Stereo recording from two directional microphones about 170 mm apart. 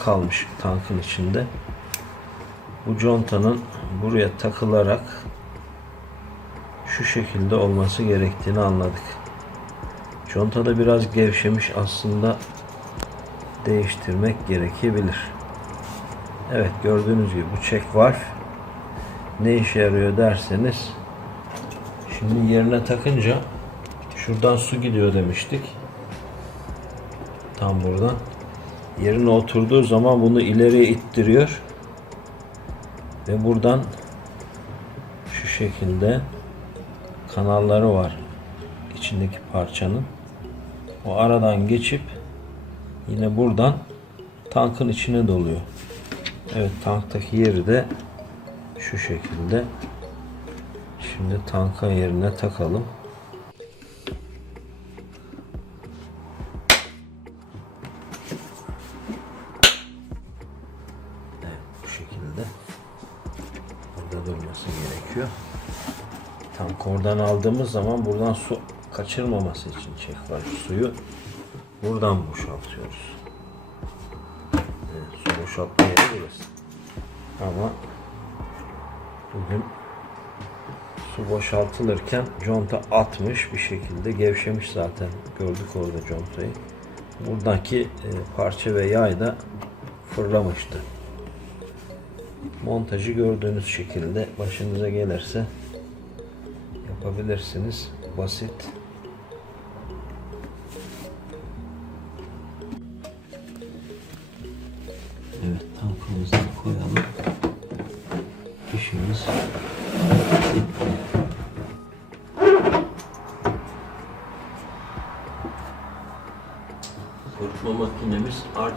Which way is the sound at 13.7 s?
15° left (ahead or behind).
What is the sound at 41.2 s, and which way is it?
Speech, 40° left (ahead or behind).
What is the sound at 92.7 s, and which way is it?
Speech, 25° left (ahead or behind).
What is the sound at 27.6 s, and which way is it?
Speech, 65° left (ahead or behind).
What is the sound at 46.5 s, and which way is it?
Speech, 30° left (ahead or behind).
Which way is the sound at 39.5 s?
40° left (ahead or behind).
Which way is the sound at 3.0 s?
20° left (ahead or behind).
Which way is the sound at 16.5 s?
15° left (ahead or behind).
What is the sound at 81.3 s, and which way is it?
Speech, 15° left (ahead or behind).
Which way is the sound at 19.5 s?
10° left (ahead or behind).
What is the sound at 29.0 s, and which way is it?
Speech, 40° left (ahead or behind).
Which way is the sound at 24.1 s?
65° left (ahead or behind).